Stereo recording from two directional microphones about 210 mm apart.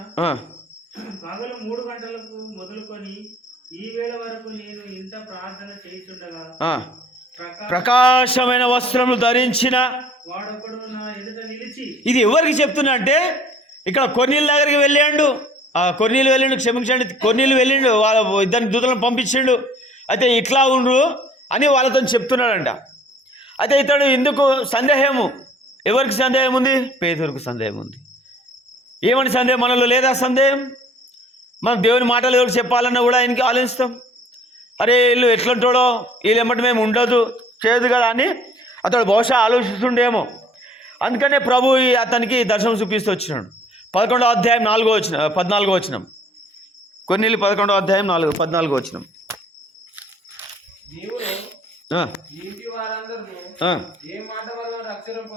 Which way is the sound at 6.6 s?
25° left (ahead or behind).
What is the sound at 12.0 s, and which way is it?
A man's voice, 30° left (ahead or behind).